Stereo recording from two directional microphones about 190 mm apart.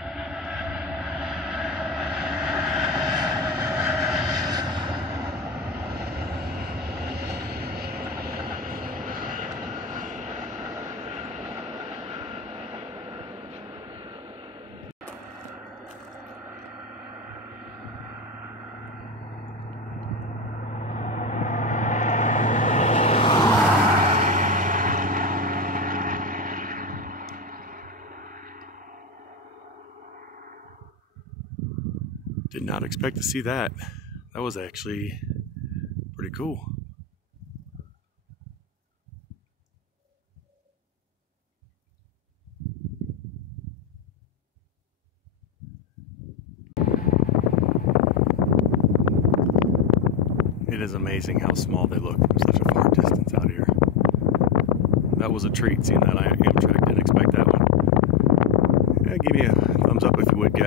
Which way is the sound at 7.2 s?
60° right (ahead or behind).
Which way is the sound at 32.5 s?
Centre (ahead or behind).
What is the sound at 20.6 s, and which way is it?
Vehicle, 40° left (ahead or behind).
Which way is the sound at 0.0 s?
5° right (ahead or behind).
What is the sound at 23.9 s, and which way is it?
Vehicle, 35° right (ahead or behind).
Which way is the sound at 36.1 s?
Centre (ahead or behind).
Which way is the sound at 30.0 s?
45° right (ahead or behind).